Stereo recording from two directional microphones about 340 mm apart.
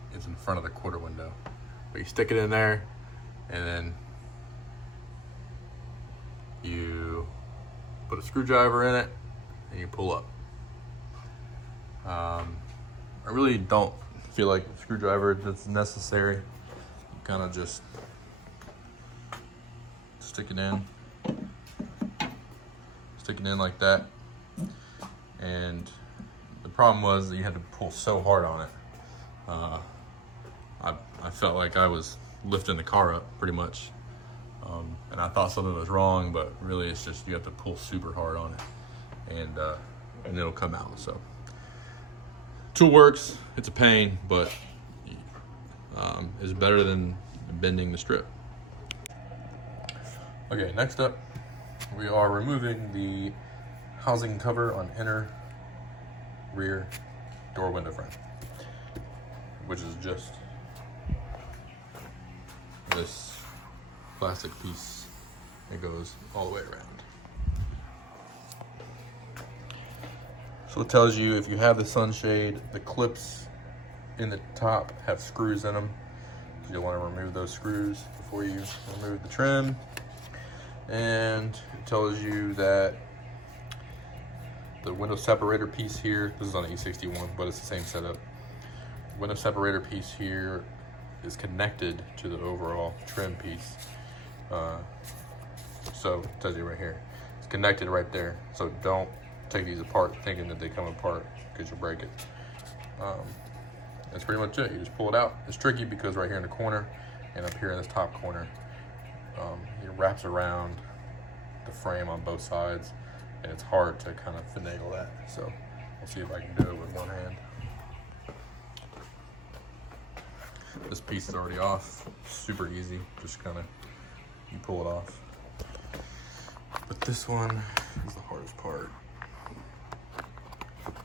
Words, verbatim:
is in front of the quarter window. But you stick it in there, and then you put a screwdriver in it, and you pull up. Um, I really don't feel like a screwdriver that's necessary. Kind of just stick it in, stick it in like that. And the problem was that you had to pull so hard on it. Uh, I, I felt like I was lifting the car up pretty much. Um, and I thought something was wrong, but really it's just you have to pull super hard on it, and uh, and it'll come out. So tool works. It's a pain, but um, it's better than bending the strip. Okay, next up, we are removing the housing cover on inner rear door window frame, which is just this plastic piece that goes all the way around. So it tells you if you have the sunshade, the clips in the top have screws in them. So you'll want to remove those screws before you remove the trim. And it tells you that the window separator piece here, this is on the E sixty-one, but it's the same setup. Window separator piece here is connected to the overall trim piece. Uh, so it tells you right here, it's connected right there. So don't take these apart thinking that they come apart because you'll break it. Um, that's pretty much it. You just pull it out. It's tricky because right here in the corner and up here in this top corner, um, it wraps around the frame on both sides, and it's hard to kind of finagle that. So I'll see if I can do it with one hand. This piece is already off. Super easy. Just kind of you pull it off. But this one is the hardest part.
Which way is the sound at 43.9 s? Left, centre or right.
Centre.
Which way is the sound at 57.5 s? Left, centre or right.
Centre.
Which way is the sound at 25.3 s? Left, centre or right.
Centre.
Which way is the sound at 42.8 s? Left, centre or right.
Centre.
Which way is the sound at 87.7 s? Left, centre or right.
Centre.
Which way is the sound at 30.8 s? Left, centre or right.
Centre.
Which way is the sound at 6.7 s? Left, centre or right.
Centre.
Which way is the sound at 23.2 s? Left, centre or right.
Centre.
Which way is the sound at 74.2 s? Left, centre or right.
Centre.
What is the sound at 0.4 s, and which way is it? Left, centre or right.
Speech, centre.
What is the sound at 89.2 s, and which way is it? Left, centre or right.
Speech, centre.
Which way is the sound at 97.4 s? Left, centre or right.
Centre.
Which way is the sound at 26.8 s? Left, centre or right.
Centre.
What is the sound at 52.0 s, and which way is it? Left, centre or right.
Speech, centre.